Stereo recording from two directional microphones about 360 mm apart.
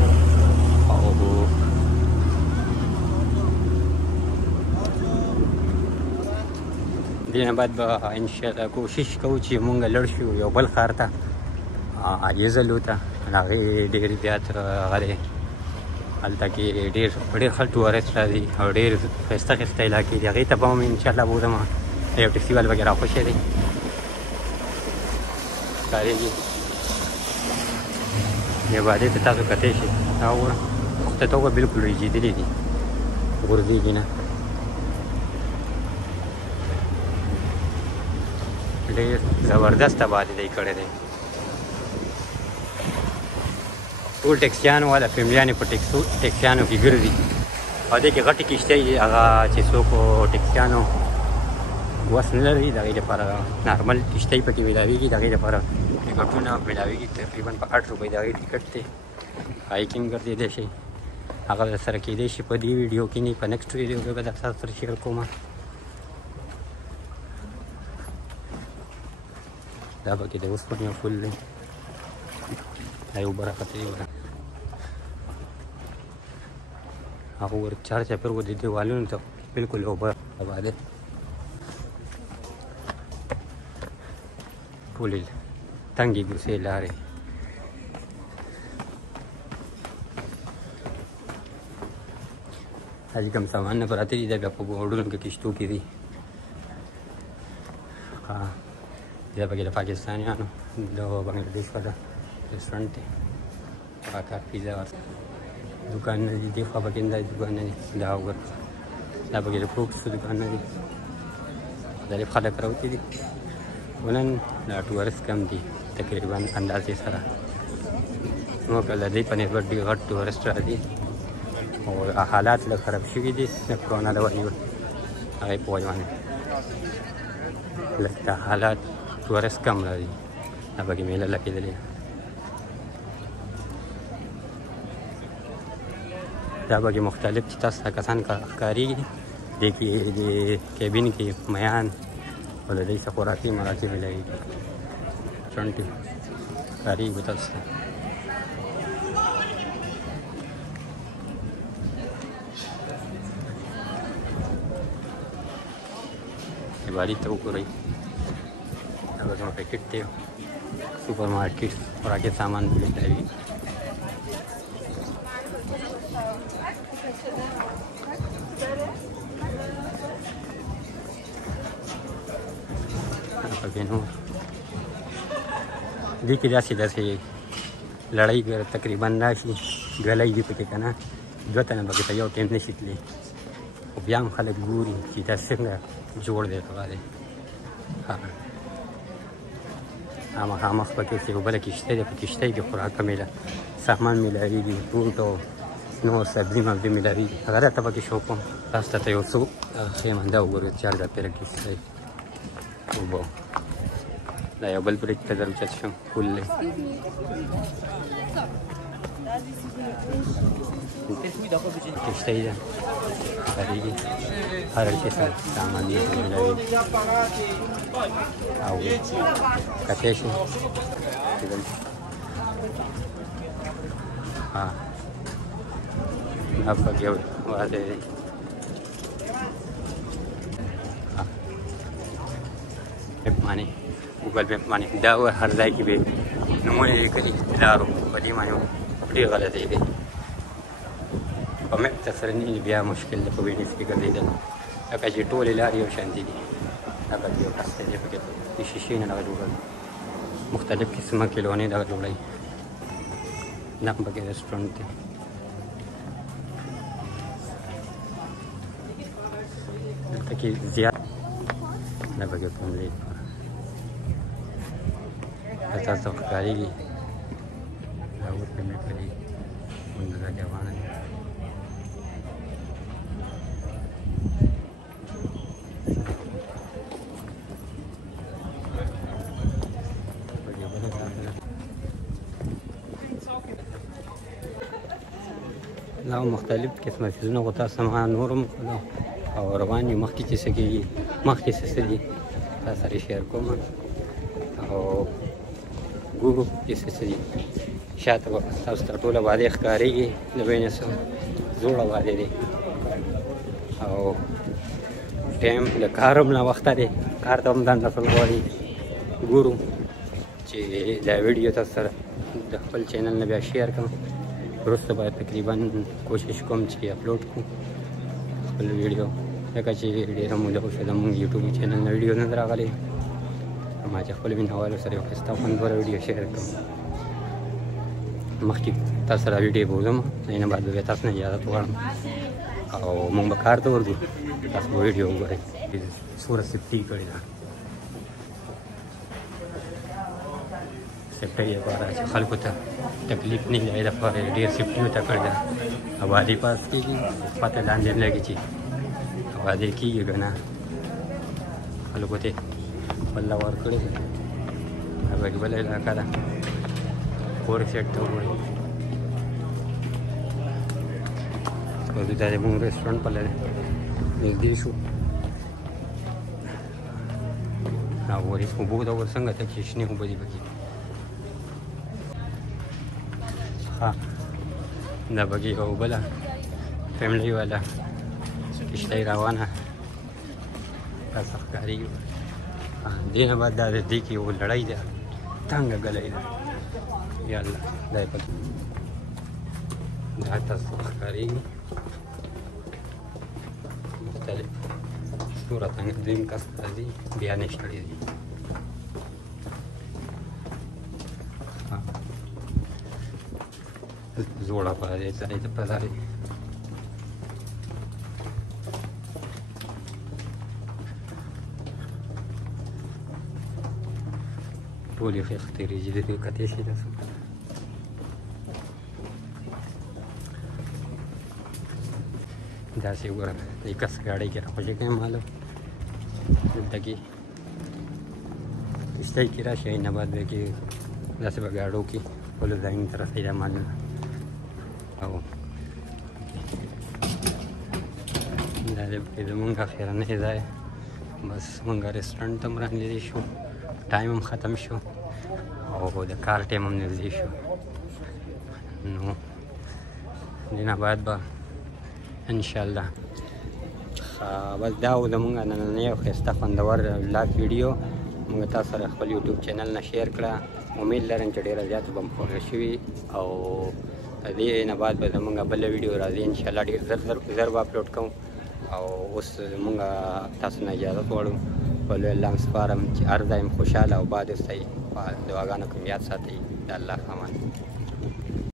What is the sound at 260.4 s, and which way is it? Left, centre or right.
Speech, centre.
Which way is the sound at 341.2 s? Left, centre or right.
Centre.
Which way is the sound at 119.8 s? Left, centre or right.
Centre.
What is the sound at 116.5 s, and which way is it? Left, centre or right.
A man's voice, centre.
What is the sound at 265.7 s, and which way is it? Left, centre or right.
A man's voice, centre.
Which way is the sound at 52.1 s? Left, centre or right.
Centre.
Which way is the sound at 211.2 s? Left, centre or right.
Right.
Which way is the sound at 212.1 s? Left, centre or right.
Centre.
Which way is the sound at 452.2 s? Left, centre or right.
Centre.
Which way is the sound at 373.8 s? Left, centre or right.
Centre.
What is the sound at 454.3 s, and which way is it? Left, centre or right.
Speech, centre.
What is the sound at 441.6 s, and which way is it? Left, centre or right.
Speech, centre.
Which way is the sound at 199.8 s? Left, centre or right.
Centre.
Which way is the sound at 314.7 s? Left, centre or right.
Centre.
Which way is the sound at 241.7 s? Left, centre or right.
Centre.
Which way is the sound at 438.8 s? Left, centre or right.
Centre.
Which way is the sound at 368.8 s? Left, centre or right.
Centre.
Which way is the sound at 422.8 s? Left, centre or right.
Centre.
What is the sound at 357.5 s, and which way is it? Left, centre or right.
A man's voice, centre.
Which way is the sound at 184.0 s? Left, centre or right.
Centre.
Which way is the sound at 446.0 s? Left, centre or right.
Centre.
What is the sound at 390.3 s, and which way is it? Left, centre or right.
Speech, centre.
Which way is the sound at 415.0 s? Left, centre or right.
Centre.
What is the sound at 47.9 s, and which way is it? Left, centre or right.
Speech, centre.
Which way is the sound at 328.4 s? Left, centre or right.
Centre.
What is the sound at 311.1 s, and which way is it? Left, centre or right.
Speech, centre.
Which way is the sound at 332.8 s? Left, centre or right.
Centre.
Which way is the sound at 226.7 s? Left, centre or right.
Centre.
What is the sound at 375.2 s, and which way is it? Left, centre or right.
Speech, centre.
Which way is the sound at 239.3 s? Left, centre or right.
Centre.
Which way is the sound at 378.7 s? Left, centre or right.
Centre.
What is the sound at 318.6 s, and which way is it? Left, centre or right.
Speech, centre.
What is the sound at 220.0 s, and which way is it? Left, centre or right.
Speech, centre.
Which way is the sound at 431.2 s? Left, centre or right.
Centre.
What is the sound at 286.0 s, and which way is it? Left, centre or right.
Speech, centre.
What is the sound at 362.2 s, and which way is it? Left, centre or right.
Speech, centre.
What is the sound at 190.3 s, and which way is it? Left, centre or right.
Speech, centre.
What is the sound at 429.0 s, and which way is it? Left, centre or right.
Speech, centre.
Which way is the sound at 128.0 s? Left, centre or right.
Centre.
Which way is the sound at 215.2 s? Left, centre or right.
Right.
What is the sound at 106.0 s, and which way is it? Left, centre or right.
A man's voice, centre.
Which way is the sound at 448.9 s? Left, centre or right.
Centre.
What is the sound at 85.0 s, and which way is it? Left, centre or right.
Speech, centre.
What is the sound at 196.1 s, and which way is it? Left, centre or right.
A man's voice, centre.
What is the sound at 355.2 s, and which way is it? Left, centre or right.
A man's voice, centre.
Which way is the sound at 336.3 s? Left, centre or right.
Centre.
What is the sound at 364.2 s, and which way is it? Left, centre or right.
Speech, centre.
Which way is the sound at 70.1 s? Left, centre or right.
Centre.